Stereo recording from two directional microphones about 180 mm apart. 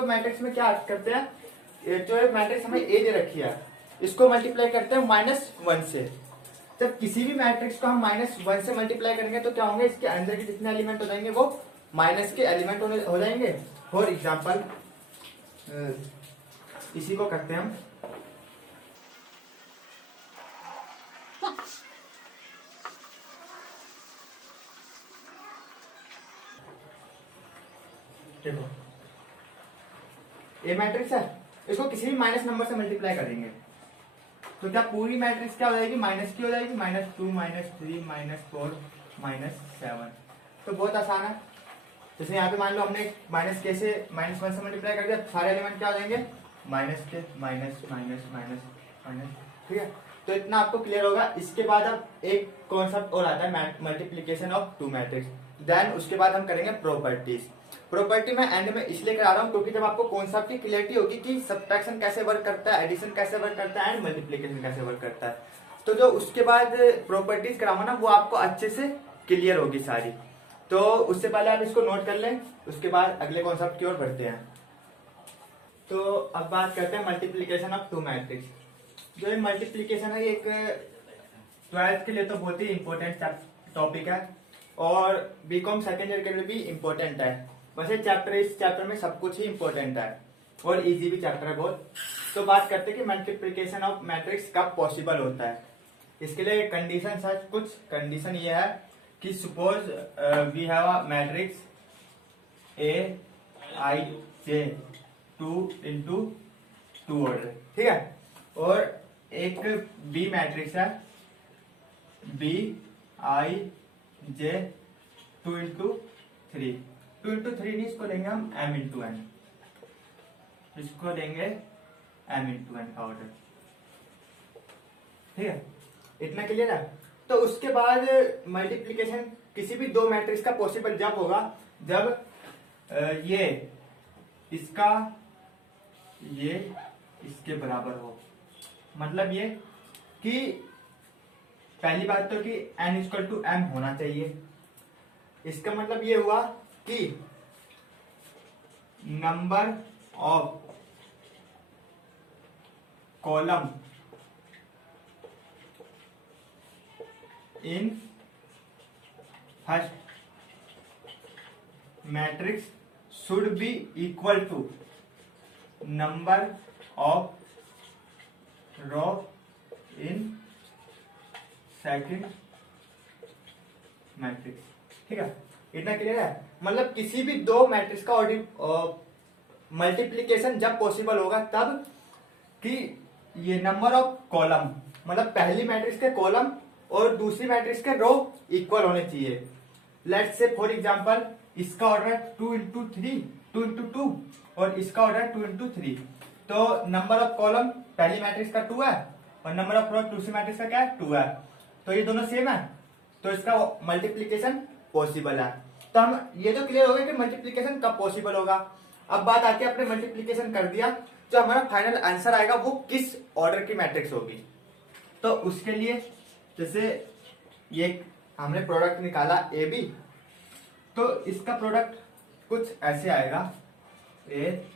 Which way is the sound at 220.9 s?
Centre (ahead or behind).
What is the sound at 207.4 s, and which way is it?
Speech, 25° left (ahead or behind).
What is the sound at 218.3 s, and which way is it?
Speech, 15° left (ahead or behind).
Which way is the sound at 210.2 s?
10° left (ahead or behind).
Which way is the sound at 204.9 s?
20° left (ahead or behind).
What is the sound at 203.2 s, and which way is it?
A man's voice, 10° left (ahead or behind).